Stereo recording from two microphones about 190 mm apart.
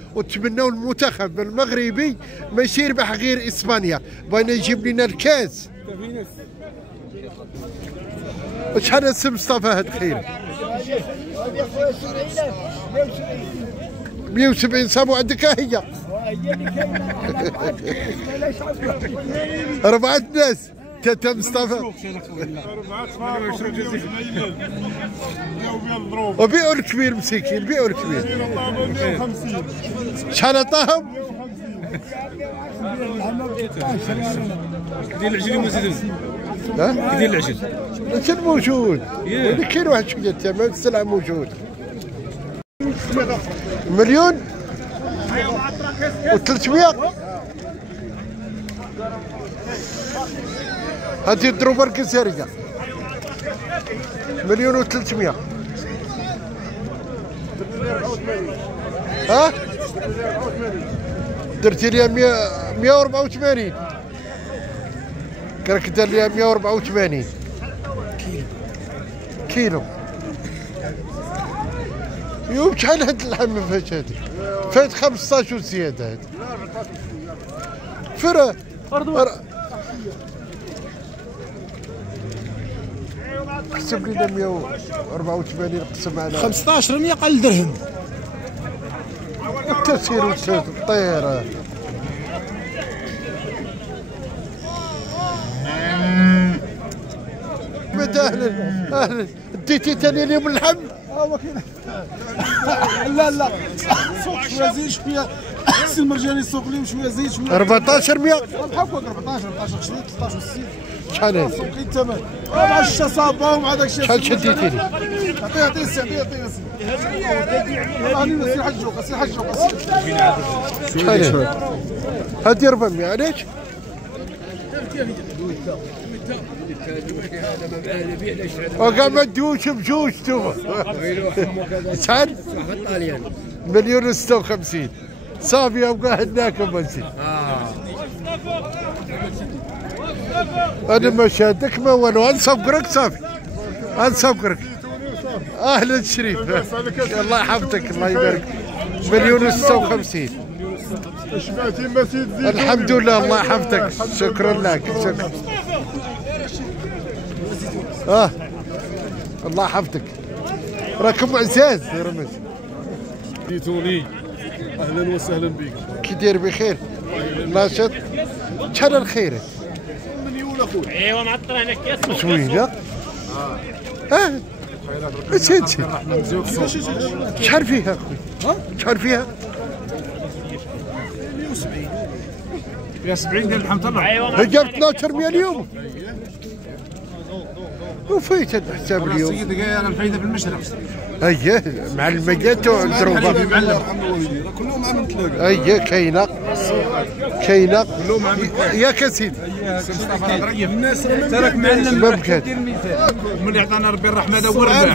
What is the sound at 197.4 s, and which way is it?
Speech, centre (ahead or behind).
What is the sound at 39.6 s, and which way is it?
Speech, 10° left (ahead or behind).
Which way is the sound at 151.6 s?
15° right (ahead or behind).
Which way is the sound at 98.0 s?
Centre (ahead or behind).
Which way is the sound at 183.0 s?
45° left (ahead or behind).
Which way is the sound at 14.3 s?
5° left (ahead or behind).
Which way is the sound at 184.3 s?
10° left (ahead or behind).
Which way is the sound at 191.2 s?
15° left (ahead or behind).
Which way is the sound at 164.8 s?
50° left (ahead or behind).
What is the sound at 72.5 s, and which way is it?
Speech, 5° left (ahead or behind).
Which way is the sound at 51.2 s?
5° left (ahead or behind).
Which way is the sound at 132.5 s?
75° left (ahead or behind).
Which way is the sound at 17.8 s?
70° left (ahead or behind).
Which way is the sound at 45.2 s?
75° left (ahead or behind).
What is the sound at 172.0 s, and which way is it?
Speech, 10° left (ahead or behind).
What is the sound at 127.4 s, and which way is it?
Speech, 75° left (ahead or behind).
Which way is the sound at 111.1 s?
30° left (ahead or behind).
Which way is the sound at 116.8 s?
70° left (ahead or behind).